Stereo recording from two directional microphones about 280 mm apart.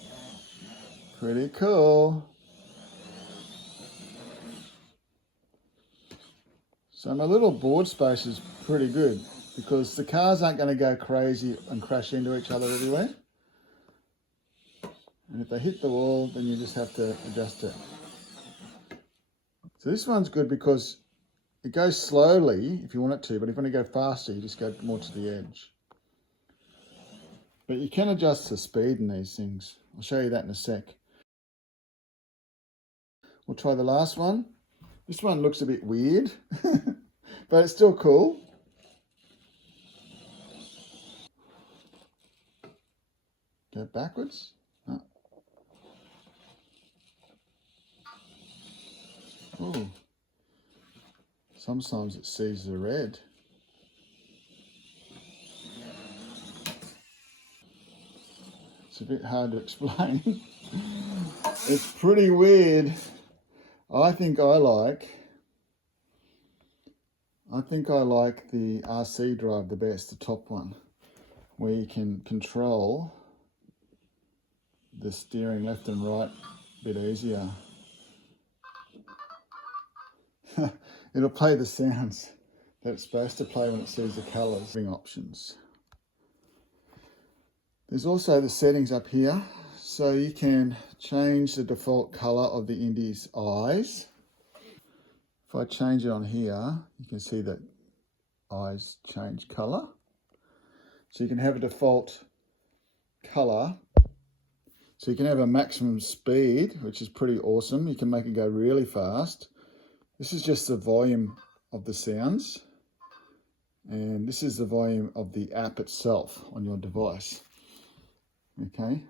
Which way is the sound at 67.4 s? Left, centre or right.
Right.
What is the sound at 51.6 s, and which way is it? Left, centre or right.
Speech, right.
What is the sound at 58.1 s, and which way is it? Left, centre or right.
Vehicle, centre.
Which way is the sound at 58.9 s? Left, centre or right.
Centre.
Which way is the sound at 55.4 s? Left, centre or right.
Centre.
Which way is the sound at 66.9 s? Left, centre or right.
Right.